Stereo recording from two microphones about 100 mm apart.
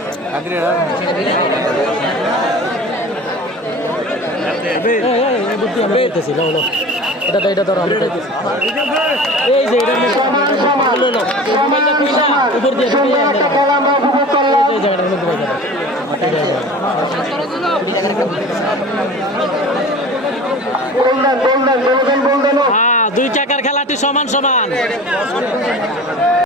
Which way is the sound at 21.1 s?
45° right (ahead or behind).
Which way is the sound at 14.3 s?
50° right (ahead or behind).